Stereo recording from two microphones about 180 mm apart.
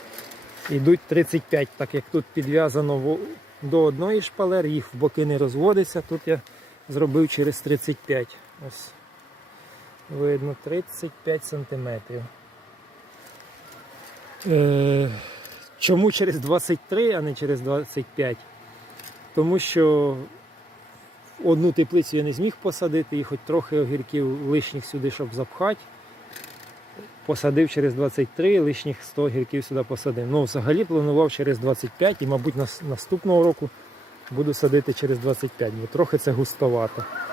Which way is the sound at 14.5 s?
30° right (ahead or behind).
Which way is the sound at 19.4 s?
15° right (ahead or behind).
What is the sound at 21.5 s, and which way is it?
Speech, 20° right (ahead or behind).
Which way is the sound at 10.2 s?
20° right (ahead or behind).